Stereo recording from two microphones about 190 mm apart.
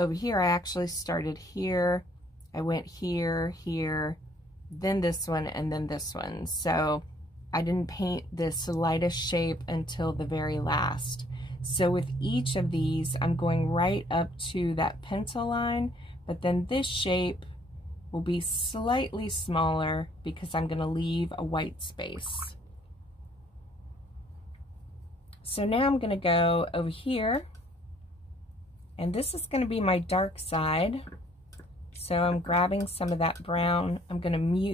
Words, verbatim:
Over here, I actually started here. I went here, here, then this one, and then this one. So I didn't paint this lightest shape until the very last. So with each of these, I'm going right up to that pencil line, but then this shape will be slightly smaller because I'm going to leave a white space. So now I'm going to go over here, and this is going to be my dark side. So I'm grabbing some of that brown. I'm going to mute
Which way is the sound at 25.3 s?
30° left (ahead or behind).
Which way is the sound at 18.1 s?
25° left (ahead or behind).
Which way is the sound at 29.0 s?
30° left (ahead or behind).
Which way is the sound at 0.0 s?
20° left (ahead or behind).